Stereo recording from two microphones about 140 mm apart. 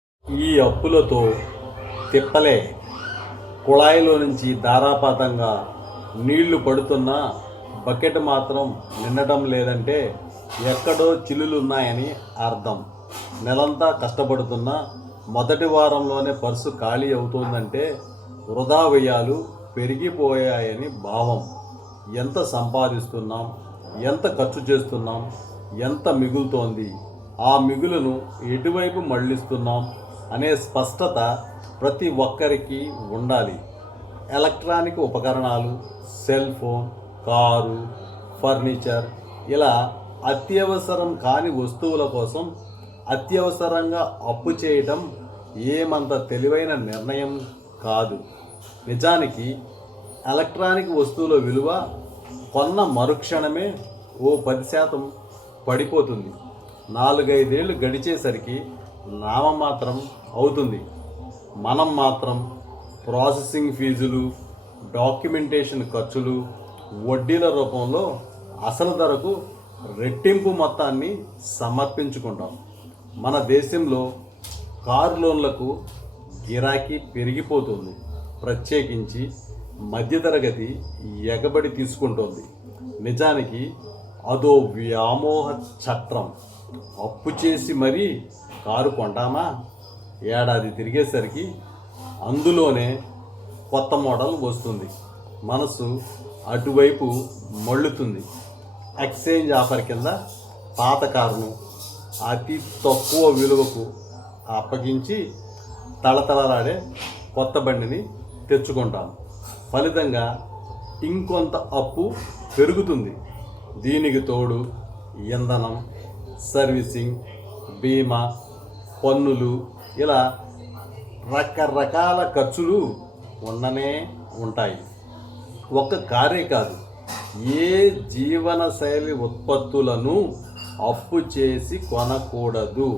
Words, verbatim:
ఈ అప్పులతో తిప్పలే కుళాయిలో నుంచి ధారాపాతంగా నీళ్లు పడుతున్నా బకెట్ మాత్రం నిండటం లేదంటే ఎక్కడో చిల్లులున్నాయని అర్థం. నెలంతా కష్టపడుతున్నా మొదటి వారంలోనే పర్సు ఖాళీ అవుతోందంటే వృధా వ్యయాలు పెరిగిపోయాయని భావం. ఎంత సంపాదిస్తున్నాం, ఎంత ఖర్చు చేస్తున్నాం, ఎంత మిగులుతోంది, ఆ మిగులును ఎటువైపు మళ్లిస్తున్నాం అనే స్పష్టత ప్రతి ఒక్కరికి ఉండాలి. ఎలక్ట్రానిక్ ఉపకరణాలు, సెల్ ఫోన్, కారు, ఫర్నిచర్ ఇలా అత్యవసరం కాని వస్తువుల కోసం అత్యవసరంగా అప్పు చేయటం ఏమంత తెలివైన నిర్ణయం కాదు. నిజానికి ఎలక్ట్రానిక్ వస్తువుల విలువ కొన్న మరుక్షణమే ఓ పది శాతం పడిపోతుంది. నాలుగైదేళ్ళు గడిచేసరికి నామమాత్రం అవుతుంది. మనం మాత్రం ప్రాసెసింగ్ ఫీజులు, డాక్యుమెంటేషన్ ఖర్చులు, వడ్డీల రూపంలో అసలు ధరకు రెట్టింపు మొత్తాన్ని సమర్పించుకుంటాం. మన దేశంలో కారు లోన్లకు గిరాకీ పెరిగిపోతుంది. ప్రత్యేకించి మధ్యతరగతి ఎగబడి తీసుకుంటోంది. నిజానికి అదో వ్యామోహ చట్రం. అప్పు చేసి మరీ కారు కొంటామా, ఏడాది తిరిగేసరికి అందులోనే కొత్త మోడల్ వస్తుంది. మనసు అటువైపు మళ్ళుతుంది. ఎక్స్చేంజ్ ఆఫర్ కింద పాత కారును అతి తక్కువ విలువకు అప్పగించి తళతళలాడే కొత్త బండిని తెచ్చుకుంటాం. ఫలితంగా ఇంకొంత అప్పు పెరుగుతుంది. దీనికి తోడు ఇంధనం, సర్వీసింగ్, బీమా, పన్నులు ఇలా రకరకాల ఖర్చులు ఉండనే ఉంటాయి. ఒక్క కారే కాదు, ఏ జీవనశైలి ఉత్పత్తులను అప్పు చేసి కొనకూడదు.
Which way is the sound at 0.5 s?
15° left (ahead or behind).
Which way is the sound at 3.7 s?
15° left (ahead or behind).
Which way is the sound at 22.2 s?
15° left (ahead or behind).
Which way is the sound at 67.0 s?
15° left (ahead or behind).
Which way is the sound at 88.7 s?
15° left (ahead or behind).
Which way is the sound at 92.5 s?
15° left (ahead or behind).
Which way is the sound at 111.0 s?
15° left (ahead or behind).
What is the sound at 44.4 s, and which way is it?
Speech, 15° left (ahead or behind).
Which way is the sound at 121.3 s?
15° left (ahead or behind).